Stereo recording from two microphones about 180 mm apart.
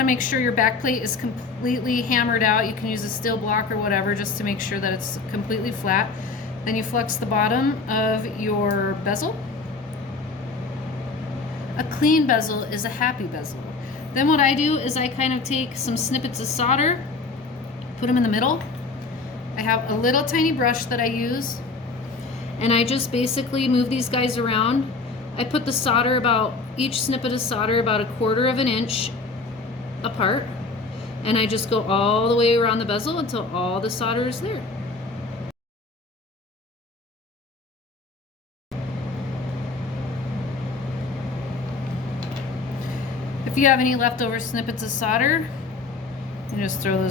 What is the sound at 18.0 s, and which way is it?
A woman's voice, 45° left (ahead or behind).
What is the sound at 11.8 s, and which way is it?
A woman's voice, 50° left (ahead or behind).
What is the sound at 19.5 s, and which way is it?
A woman's voice, 50° left (ahead or behind).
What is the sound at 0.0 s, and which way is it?
A woman's voice, 45° left (ahead or behind).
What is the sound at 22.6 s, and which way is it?
A woman's voice, 35° left (ahead or behind).